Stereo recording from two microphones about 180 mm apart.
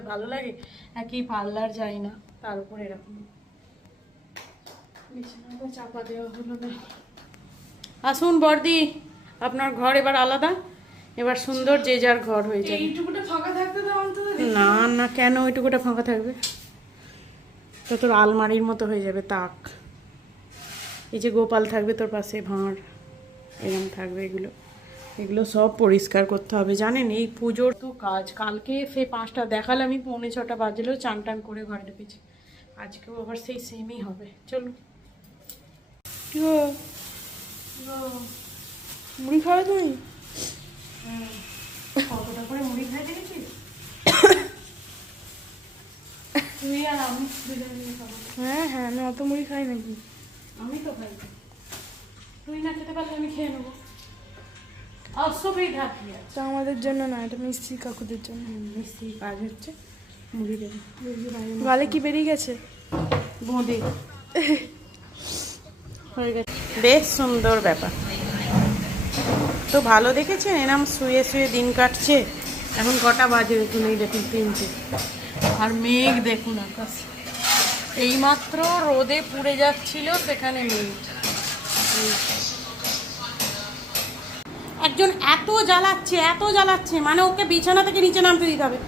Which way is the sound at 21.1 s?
25° right (ahead or behind).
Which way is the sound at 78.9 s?
Centre (ahead or behind).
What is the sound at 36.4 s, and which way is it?
A woman's voice, centre (ahead or behind).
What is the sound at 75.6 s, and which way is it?
A woman's voice, centre (ahead or behind).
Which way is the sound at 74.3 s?
15° right (ahead or behind).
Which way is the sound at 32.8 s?
5° right (ahead or behind).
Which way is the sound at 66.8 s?
10° right (ahead or behind).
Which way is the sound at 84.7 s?
5° right (ahead or behind).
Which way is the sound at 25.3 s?
75° right (ahead or behind).